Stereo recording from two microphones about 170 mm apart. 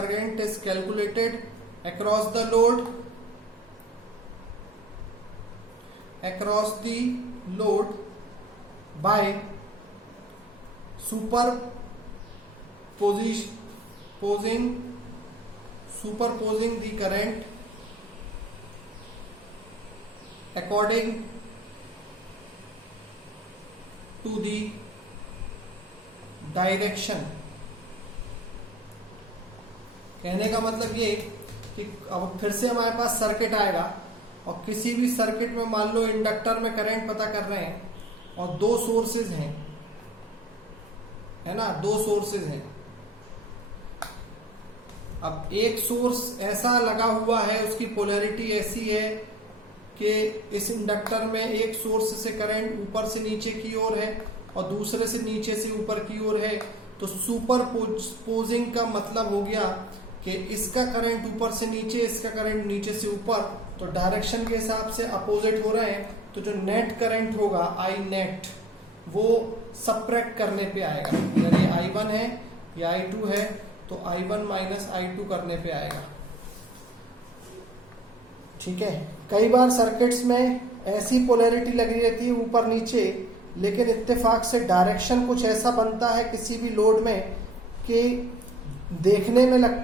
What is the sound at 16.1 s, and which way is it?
Speech, 35° right (ahead or behind).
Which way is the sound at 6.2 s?
30° right (ahead or behind).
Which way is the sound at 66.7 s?
35° right (ahead or behind).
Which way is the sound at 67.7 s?
35° right (ahead or behind).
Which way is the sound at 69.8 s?
35° right (ahead or behind).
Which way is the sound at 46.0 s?
30° right (ahead or behind).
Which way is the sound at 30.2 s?
30° right (ahead or behind).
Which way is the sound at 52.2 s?
35° right (ahead or behind).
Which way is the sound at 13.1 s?
30° right (ahead or behind).